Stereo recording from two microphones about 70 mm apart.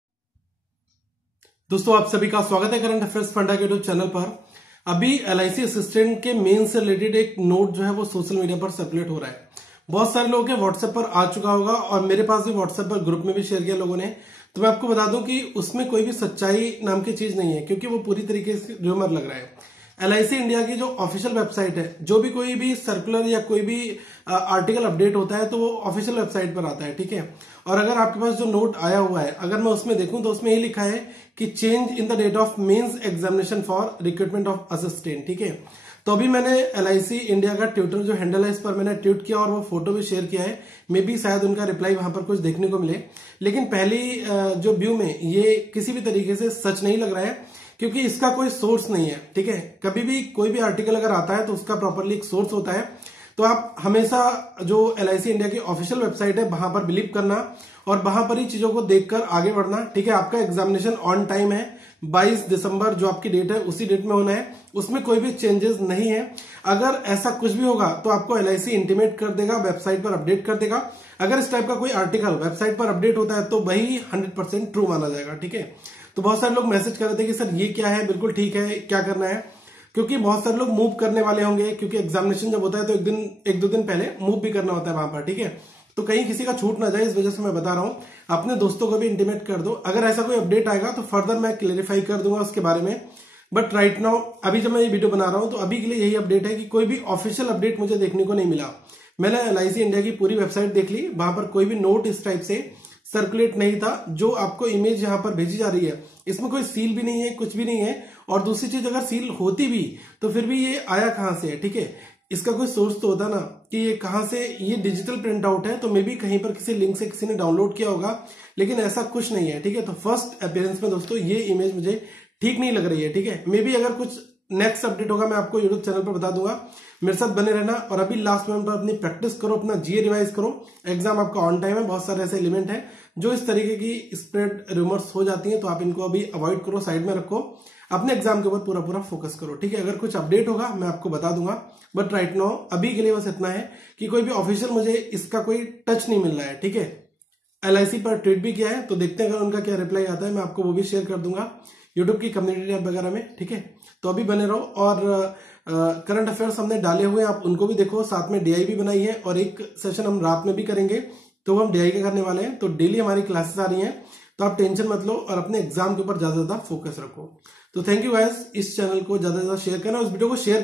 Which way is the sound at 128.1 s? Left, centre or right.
Right.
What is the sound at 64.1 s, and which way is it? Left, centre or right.
Speech, right.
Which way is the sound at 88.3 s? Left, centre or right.
Right.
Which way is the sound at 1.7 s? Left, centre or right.
Right.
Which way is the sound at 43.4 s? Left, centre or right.
Right.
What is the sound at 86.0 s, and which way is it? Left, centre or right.
A man's voice, right.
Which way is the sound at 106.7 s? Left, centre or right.
Right.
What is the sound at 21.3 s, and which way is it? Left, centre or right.
Speech, right.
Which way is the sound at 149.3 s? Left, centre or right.
Right.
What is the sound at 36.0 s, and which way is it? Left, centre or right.
Speech, right.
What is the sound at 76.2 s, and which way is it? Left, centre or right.
Speech, right.